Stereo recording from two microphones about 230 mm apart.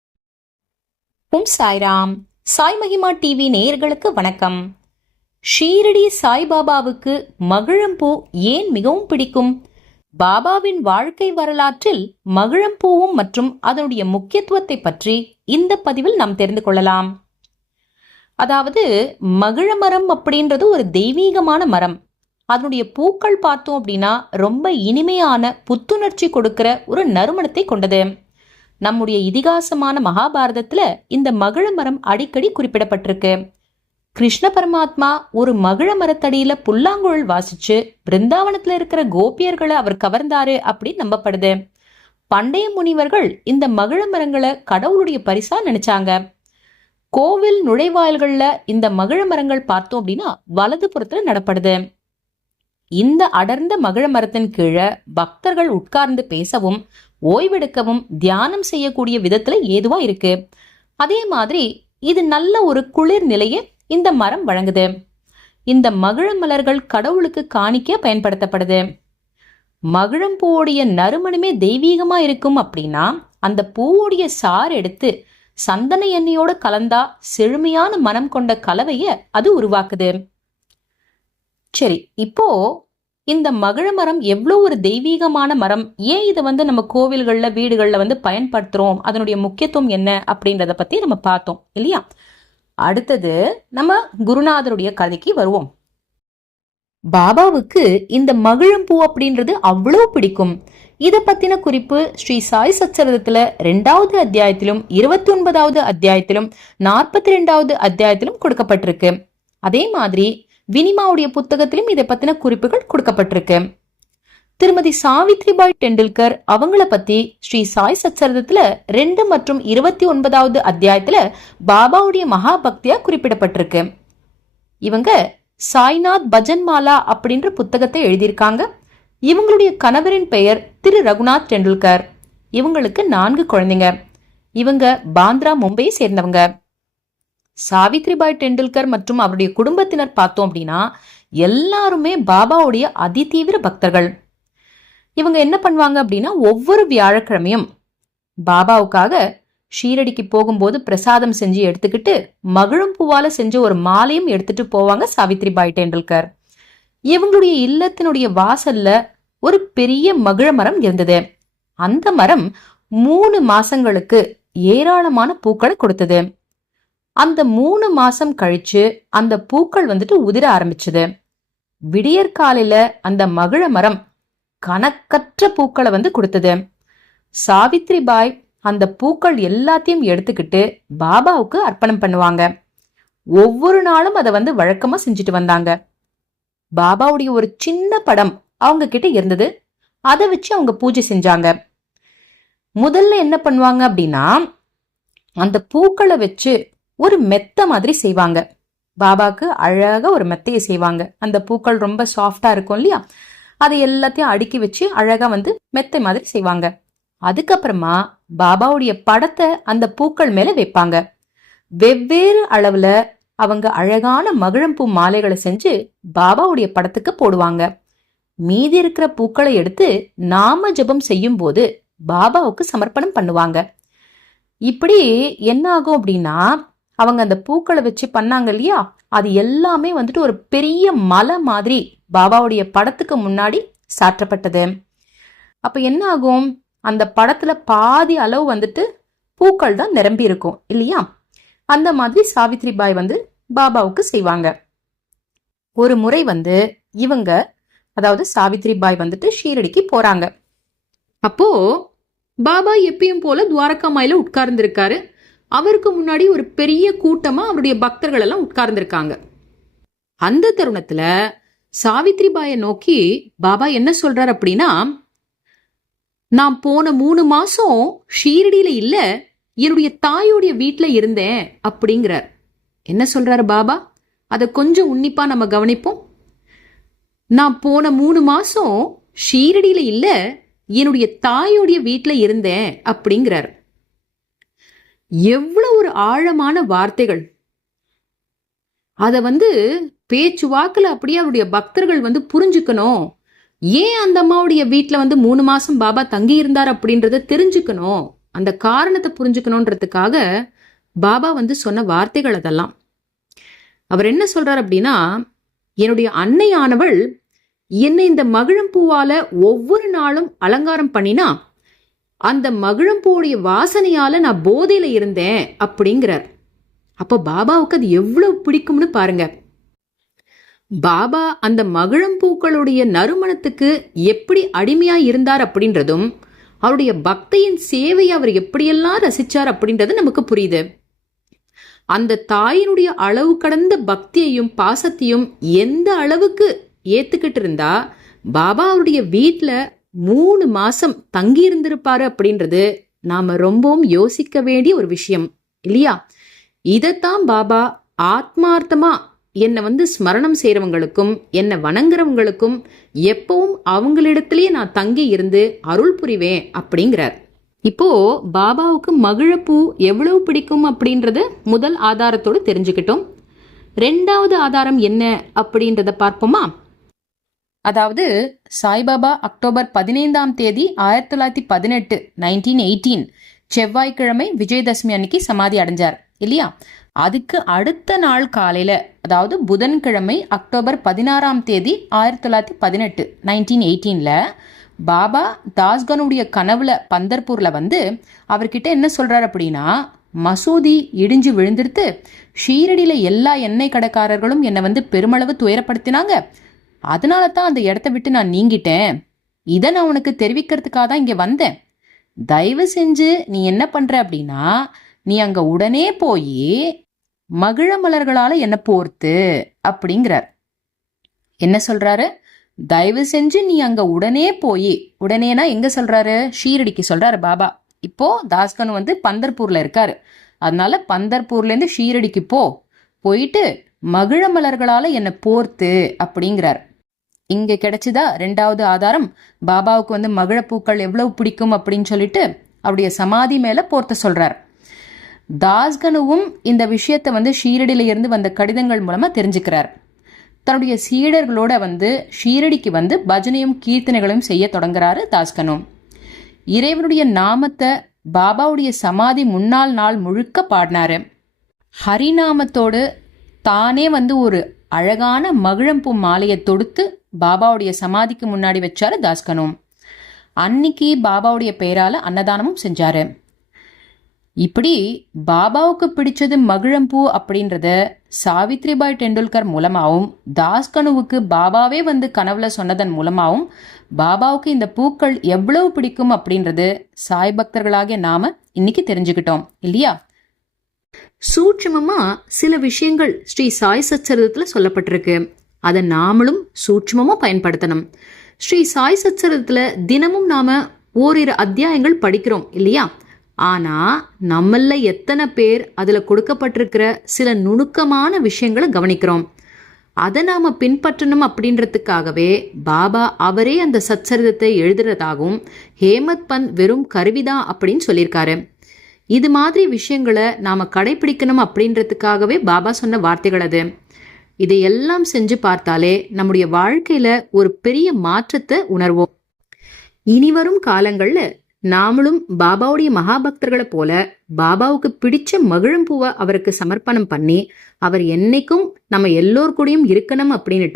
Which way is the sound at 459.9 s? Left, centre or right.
Left.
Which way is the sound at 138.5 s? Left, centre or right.
Centre.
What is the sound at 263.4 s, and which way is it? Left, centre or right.
Speech, centre.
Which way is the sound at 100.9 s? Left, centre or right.
Centre.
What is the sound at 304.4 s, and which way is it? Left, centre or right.
A woman's voice, centre.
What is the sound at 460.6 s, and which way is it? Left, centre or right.
Speech, left.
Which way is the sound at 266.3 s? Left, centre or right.
Centre.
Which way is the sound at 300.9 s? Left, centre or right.
Centre.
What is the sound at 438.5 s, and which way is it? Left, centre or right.
A woman's voice, centre.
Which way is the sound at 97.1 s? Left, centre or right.
Centre.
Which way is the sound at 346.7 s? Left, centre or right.
Centre.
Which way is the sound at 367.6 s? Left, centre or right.
Centre.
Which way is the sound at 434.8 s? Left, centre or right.
Centre.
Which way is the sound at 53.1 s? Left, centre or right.
Centre.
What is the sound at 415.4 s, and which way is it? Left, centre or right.
Speech, centre.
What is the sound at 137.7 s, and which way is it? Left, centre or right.
Speech, centre.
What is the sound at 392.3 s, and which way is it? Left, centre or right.
Speech, centre.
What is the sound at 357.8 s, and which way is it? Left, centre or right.
Speech, centre.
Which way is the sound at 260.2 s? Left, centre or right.
Centre.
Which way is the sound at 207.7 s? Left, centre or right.
Centre.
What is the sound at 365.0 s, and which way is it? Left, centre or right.
Speech, right.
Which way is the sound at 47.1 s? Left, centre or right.
Centre.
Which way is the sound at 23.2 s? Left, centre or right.
Centre.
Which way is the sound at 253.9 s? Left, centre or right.
Centre.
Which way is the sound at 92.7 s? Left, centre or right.
Centre.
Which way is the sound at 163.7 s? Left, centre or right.
Centre.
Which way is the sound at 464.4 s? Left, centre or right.
Left.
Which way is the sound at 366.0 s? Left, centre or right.
Centre.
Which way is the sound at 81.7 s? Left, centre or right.
Centre.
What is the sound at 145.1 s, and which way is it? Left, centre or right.
A woman's voice, centre.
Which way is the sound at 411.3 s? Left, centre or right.
Centre.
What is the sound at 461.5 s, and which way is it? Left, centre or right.
Speech, left.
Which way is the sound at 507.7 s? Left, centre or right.
Centre.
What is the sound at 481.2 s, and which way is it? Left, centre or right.
A woman's voice, centre.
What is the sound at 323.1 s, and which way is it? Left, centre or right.
A woman's voice, centre.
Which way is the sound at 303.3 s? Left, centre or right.
Centre.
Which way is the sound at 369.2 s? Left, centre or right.
Centre.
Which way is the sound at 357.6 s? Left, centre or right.
Centre.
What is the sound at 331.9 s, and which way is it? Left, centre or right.
A woman's voice, centre.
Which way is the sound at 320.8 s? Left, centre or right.
Centre.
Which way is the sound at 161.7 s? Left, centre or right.
Centre.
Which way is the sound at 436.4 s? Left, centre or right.
Centre.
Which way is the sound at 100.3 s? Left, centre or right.
Centre.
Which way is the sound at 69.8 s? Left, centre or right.
Centre.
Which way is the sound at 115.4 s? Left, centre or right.
Centre.